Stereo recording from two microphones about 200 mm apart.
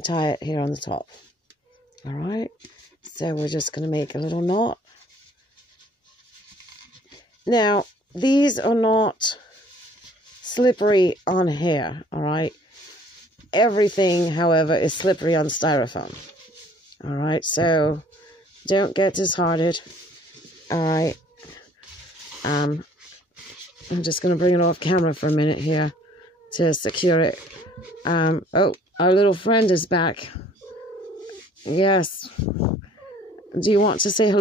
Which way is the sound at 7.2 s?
20° left (ahead or behind).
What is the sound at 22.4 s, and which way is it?
Speech, 20° left (ahead or behind).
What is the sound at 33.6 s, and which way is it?
Speech, 25° left (ahead or behind).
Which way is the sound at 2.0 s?
20° left (ahead or behind).